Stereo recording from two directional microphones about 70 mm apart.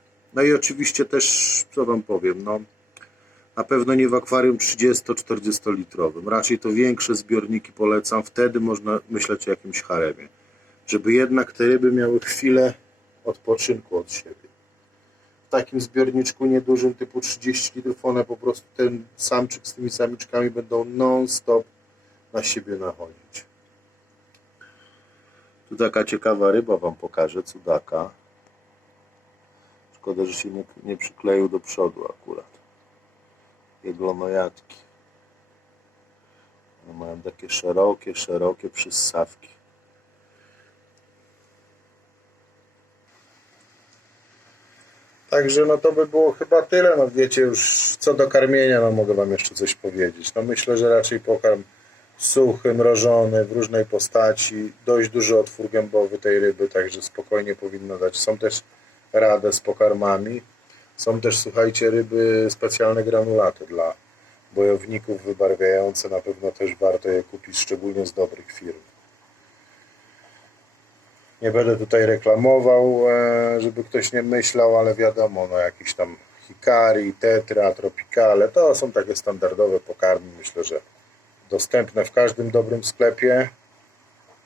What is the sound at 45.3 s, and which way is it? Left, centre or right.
Speech, left.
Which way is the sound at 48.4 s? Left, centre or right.
Left.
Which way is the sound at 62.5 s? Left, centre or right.
Left.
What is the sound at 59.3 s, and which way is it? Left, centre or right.
Speech, left.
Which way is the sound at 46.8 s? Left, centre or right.
Left.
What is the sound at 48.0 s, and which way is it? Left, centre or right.
Speech, left.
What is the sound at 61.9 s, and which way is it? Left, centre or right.
Speech, left.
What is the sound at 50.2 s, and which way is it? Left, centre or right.
Speech, left.